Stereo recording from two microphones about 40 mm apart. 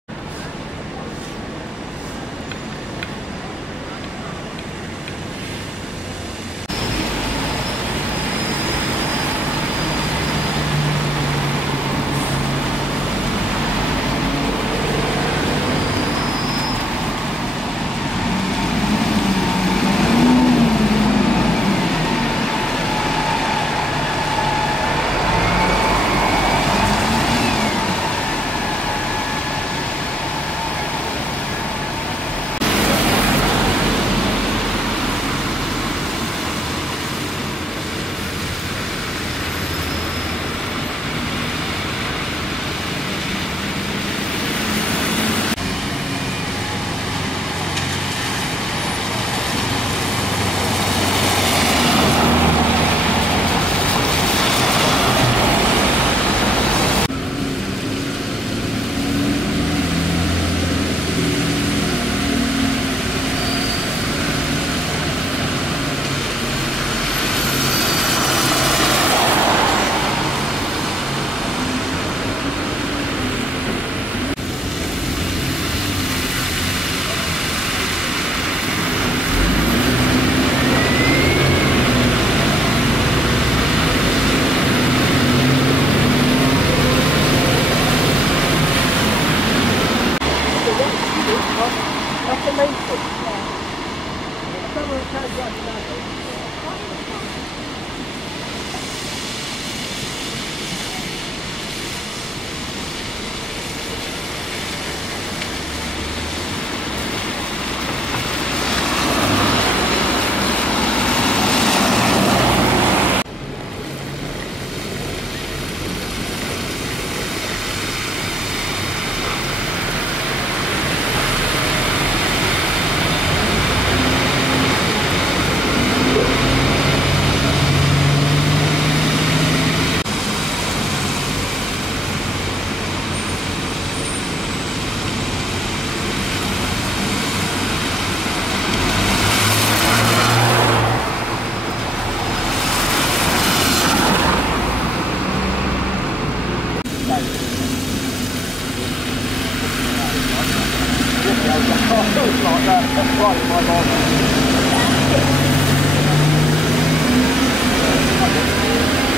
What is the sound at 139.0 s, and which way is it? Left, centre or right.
Vehicle, centre.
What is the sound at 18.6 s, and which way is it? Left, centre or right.
Vehicle, centre.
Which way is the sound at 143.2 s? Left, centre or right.
Centre.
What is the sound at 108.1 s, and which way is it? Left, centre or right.
Vehicle, left.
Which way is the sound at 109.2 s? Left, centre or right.
Left.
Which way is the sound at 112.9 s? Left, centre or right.
Right.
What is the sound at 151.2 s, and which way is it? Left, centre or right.
Vehicle, centre.